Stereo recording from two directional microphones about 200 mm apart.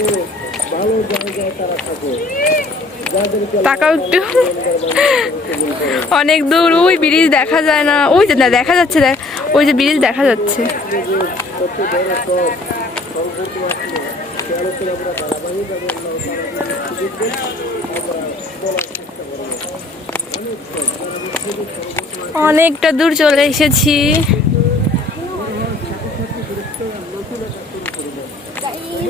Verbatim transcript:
তাকাও একটু, অনেক দূর ওই ব্রিজ দেখা যায় না, ওই যে না দেখা যাচ্ছে, ওই যে ব্রিজ দেখা যাচ্ছে। অনেকটা দূর চলে এসেছি।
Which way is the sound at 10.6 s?
45° left (ahead or behind).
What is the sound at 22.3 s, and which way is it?
Speech, 10° right (ahead or behind).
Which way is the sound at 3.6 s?
5° right (ahead or behind).